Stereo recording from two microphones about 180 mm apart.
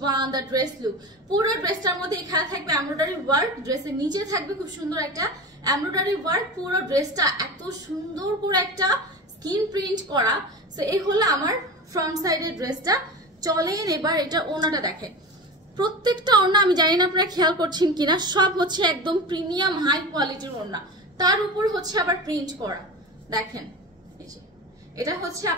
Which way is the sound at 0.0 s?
25° right (ahead or behind).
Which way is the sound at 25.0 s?
20° right (ahead or behind).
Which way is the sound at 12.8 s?
20° right (ahead or behind).